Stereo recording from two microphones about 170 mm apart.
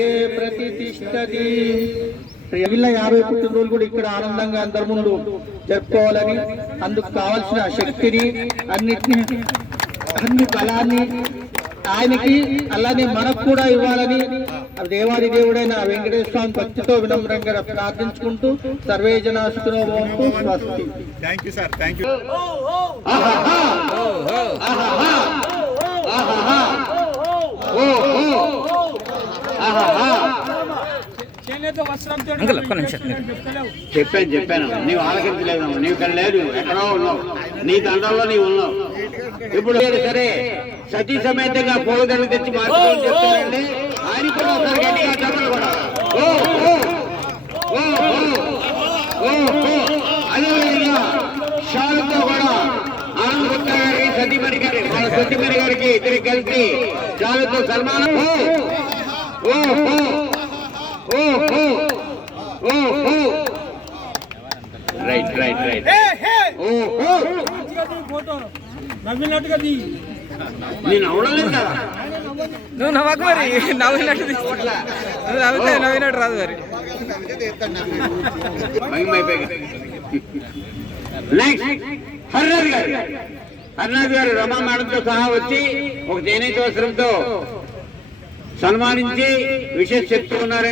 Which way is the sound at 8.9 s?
90° right.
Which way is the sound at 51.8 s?
Centre (ahead or behind).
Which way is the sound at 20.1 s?
90° right.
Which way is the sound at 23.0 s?
Centre (ahead or behind).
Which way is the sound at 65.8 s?
90° right.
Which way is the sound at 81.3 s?
5° right (ahead or behind).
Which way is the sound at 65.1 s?
Centre (ahead or behind).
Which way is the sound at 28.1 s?
Centre (ahead or behind).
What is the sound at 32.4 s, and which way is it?
Speech, 10° right (ahead or behind).